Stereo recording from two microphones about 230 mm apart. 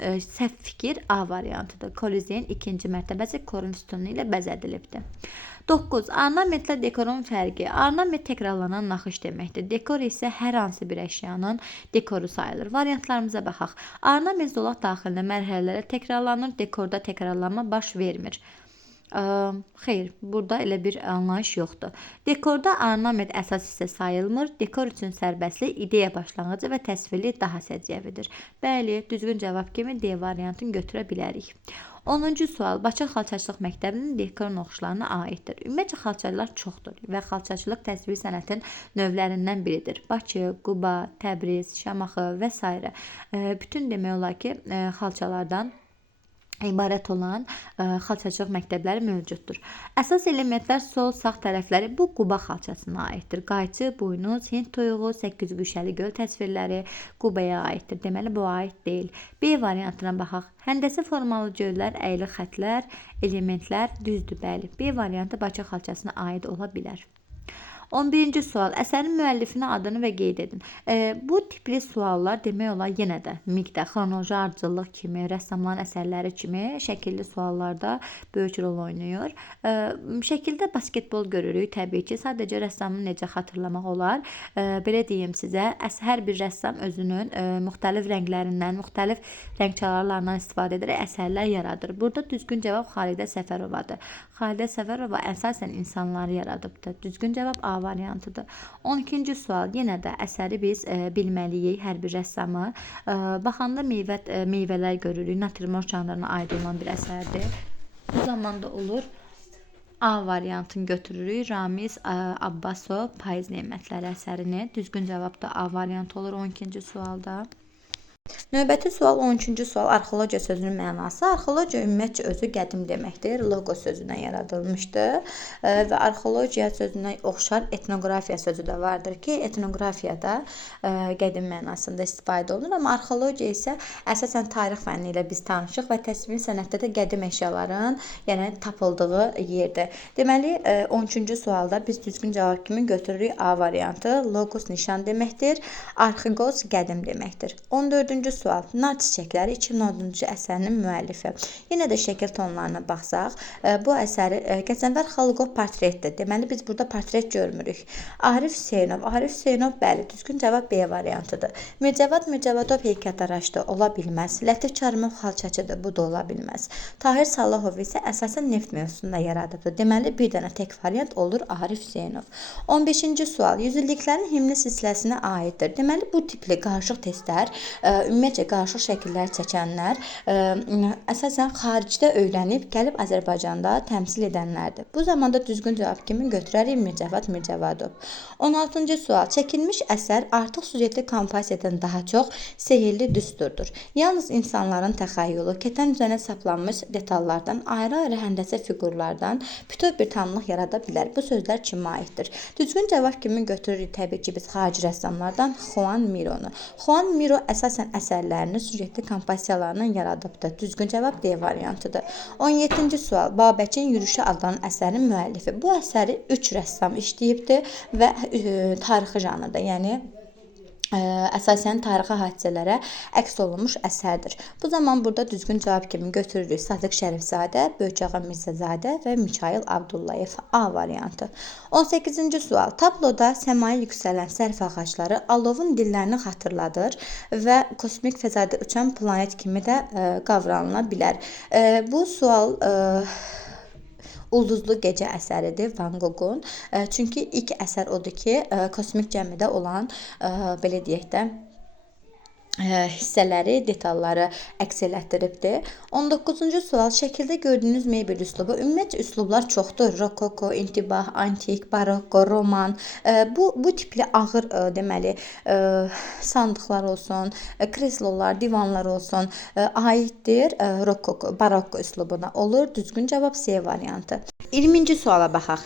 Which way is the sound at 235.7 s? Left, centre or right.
Centre.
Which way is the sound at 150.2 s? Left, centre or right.
Centre.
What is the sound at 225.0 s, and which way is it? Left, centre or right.
A woman's voice, centre.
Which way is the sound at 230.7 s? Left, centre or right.
Centre.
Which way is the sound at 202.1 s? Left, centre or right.
Centre.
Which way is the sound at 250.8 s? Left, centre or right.
Centre.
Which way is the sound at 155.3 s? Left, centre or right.
Centre.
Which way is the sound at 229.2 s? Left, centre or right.
Centre.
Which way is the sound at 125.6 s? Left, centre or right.
Centre.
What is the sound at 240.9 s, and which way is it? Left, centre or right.
A woman's voice, centre.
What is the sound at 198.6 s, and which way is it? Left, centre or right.
A woman's voice, centre.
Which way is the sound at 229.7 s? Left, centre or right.
Centre.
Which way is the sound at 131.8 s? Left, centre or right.
Centre.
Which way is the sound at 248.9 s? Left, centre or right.
Centre.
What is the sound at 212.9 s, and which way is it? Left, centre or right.
A woman's voice, centre.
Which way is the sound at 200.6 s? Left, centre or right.
Centre.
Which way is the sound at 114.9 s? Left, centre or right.
Centre.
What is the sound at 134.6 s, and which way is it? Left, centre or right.
Speech, centre.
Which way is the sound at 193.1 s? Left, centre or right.
Centre.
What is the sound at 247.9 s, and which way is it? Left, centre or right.
A woman's voice, centre.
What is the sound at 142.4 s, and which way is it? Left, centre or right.
Speech, centre.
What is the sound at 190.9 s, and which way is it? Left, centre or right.
A woman's voice, centre.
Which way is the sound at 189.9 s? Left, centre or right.
Centre.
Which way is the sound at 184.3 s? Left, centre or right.
Centre.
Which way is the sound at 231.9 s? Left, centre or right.
Centre.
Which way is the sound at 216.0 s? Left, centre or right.
Centre.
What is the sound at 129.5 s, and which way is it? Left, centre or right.
A woman's voice, centre.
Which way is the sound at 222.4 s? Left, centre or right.
Centre.